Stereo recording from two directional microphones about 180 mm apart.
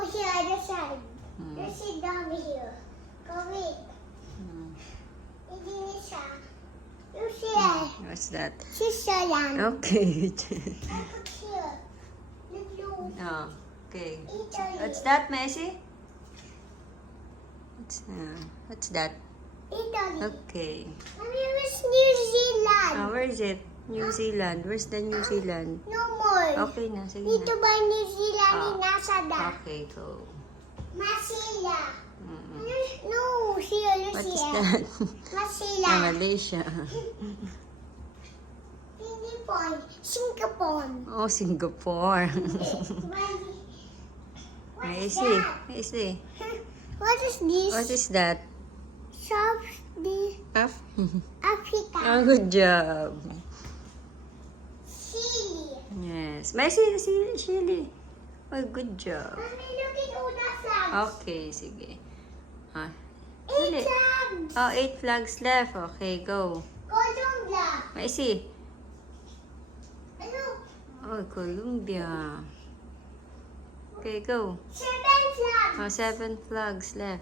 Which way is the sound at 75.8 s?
Centre (ahead or behind).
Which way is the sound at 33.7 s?
5° right (ahead or behind).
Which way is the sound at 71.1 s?
5° right (ahead or behind).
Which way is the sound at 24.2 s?
10° right (ahead or behind).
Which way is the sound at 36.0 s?
25° right (ahead or behind).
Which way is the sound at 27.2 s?
30° right (ahead or behind).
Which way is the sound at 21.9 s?
30° right (ahead or behind).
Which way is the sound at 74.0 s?
5° right (ahead or behind).